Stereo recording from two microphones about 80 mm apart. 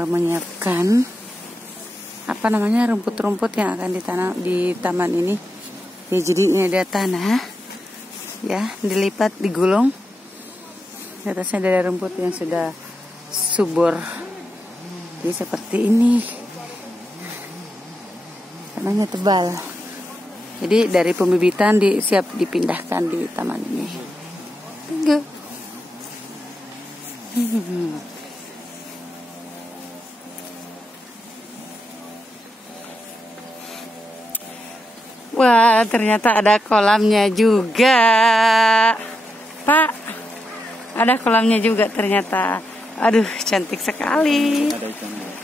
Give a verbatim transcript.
Menyiapkan apa namanya rumput-rumput yang akan ditanam di taman ini. Ya, jadi ini ada tanah ya, dilipat, digulung. Di atasnya ada rumput yang sudah subur. Jadi seperti ini. Tanahnya tebal. Jadi dari pembibitan di, siap dipindahkan di taman ini. Enggak. Hmm. Wah, ternyata ada kolamnya juga, Pak. Ada kolamnya juga ternyata. Aduh, cantik sekali.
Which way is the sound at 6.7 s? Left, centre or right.
Centre.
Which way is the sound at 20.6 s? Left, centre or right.
Centre.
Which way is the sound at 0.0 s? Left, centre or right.
Right.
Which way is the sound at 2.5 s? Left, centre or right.
Right.